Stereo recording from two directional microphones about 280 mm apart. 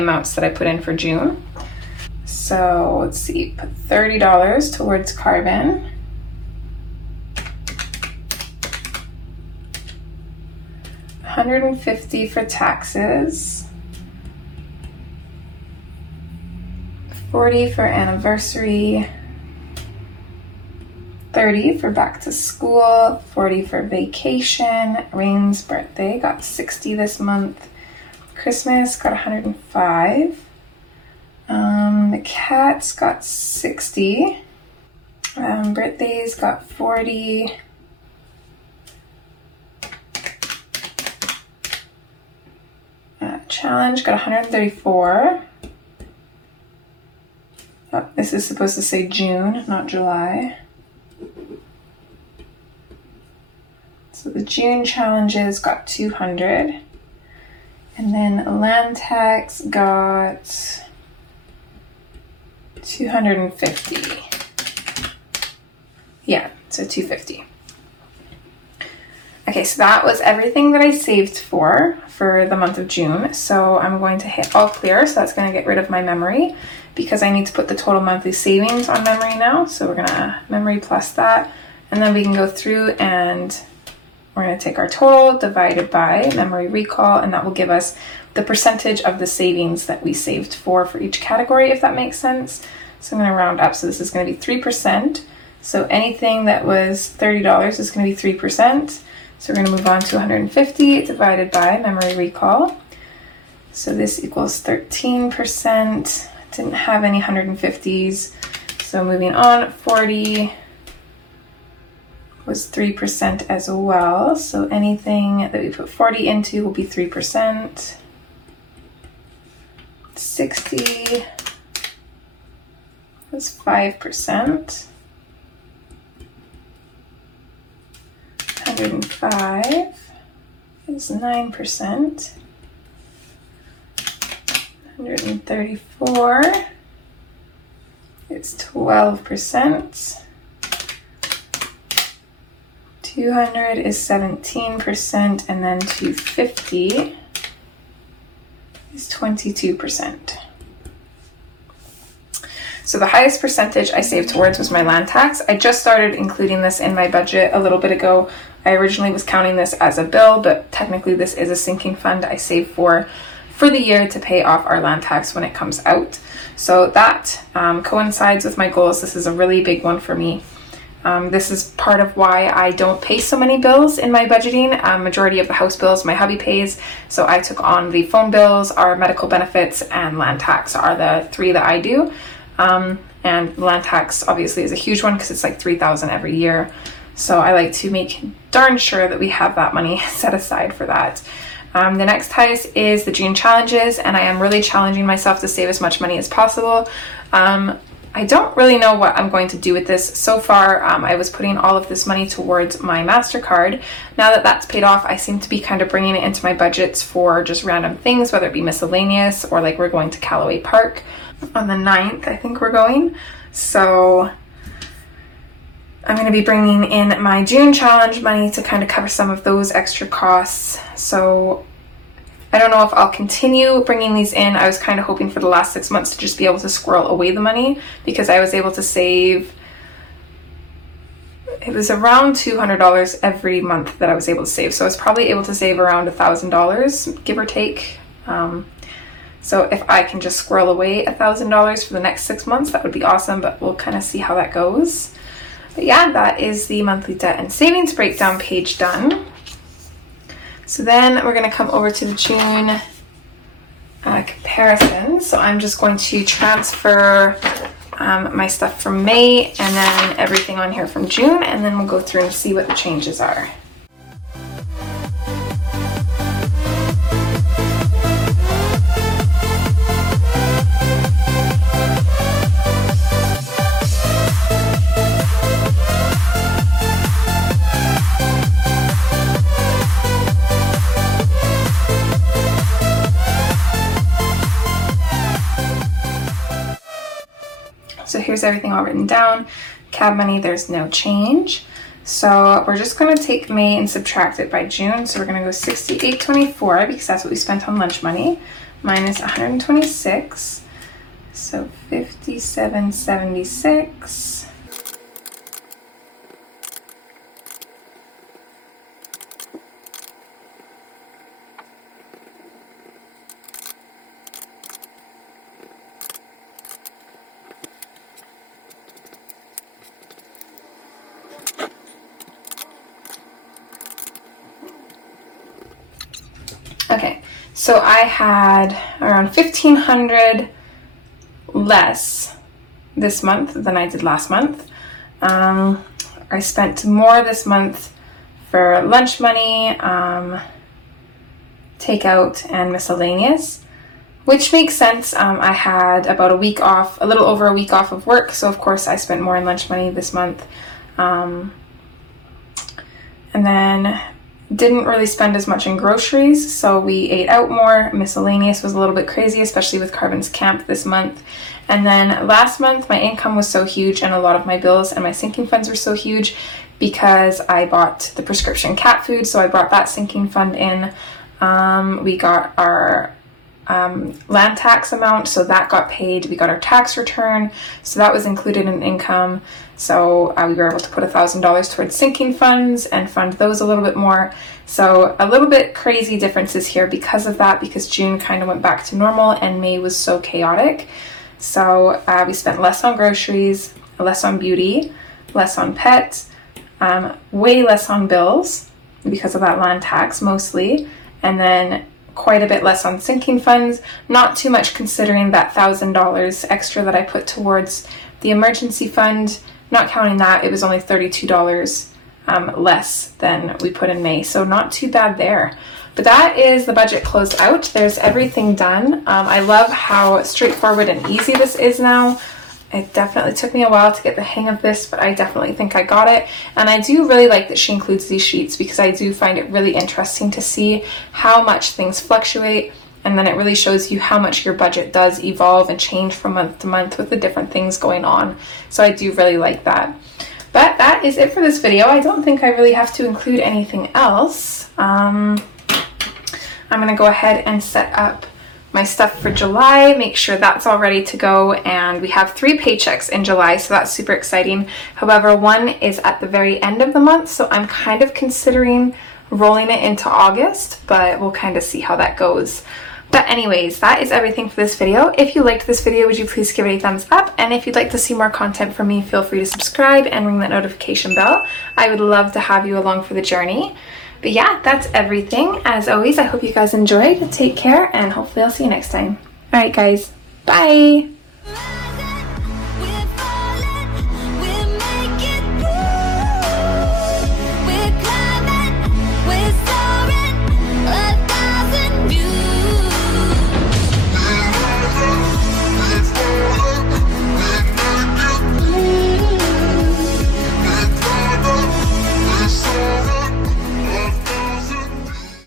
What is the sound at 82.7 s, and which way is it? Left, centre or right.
Speech, centre.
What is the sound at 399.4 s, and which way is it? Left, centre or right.
Speech, centre.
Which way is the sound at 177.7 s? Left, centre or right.
Centre.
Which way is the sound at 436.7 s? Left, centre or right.
Centre.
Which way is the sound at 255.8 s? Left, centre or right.
Centre.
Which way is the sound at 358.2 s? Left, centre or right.
Centre.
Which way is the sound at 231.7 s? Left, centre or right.
Centre.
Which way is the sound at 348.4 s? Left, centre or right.
Centre.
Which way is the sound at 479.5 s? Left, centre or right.
Centre.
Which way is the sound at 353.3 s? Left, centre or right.
Centre.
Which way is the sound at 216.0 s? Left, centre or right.
Centre.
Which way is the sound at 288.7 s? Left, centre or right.
Centre.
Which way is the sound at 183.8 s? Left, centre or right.
Centre.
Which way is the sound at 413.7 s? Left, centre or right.
Centre.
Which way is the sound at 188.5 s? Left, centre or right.
Centre.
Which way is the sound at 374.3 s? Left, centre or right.
Centre.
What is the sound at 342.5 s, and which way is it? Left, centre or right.
Speech, centre.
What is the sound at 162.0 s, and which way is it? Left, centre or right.
Speech, centre.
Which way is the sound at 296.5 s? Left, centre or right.
Centre.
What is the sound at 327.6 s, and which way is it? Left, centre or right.
Speech, centre.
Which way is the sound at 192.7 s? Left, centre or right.
Centre.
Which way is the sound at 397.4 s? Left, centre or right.
Centre.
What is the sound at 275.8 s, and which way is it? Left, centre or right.
Music, centre.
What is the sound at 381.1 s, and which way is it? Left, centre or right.
Speech, centre.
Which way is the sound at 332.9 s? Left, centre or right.
Centre.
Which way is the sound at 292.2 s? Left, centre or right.
Left.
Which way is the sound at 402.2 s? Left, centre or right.
Centre.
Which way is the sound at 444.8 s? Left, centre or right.
Centre.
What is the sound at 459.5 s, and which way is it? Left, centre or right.
Speech, centre.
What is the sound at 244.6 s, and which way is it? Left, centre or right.
Speech, centre.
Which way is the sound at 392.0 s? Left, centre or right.
Centre.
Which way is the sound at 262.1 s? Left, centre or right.
Centre.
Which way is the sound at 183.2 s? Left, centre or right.
Centre.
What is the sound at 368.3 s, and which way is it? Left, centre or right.
Speech, centre.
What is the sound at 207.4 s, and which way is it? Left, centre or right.
Speech, centre.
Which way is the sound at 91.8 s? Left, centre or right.
Centre.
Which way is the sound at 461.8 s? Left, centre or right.
Centre.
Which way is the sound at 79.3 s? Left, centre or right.
Centre.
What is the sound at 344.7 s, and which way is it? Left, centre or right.
Speech, centre.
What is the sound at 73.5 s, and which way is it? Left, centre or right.
Speech, centre.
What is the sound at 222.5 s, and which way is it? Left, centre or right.
Speech, centre.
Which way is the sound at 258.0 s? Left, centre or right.
Centre.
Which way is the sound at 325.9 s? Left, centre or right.
Centre.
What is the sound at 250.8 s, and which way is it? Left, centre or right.
Speech, centre.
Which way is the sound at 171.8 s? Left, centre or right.
Centre.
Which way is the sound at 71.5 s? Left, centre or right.
Centre.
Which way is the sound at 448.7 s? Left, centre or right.
Centre.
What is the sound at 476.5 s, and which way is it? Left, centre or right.
Speech, centre.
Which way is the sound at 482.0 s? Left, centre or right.
Centre.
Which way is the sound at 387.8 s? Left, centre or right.
Centre.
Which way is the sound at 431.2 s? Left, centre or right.
Centre.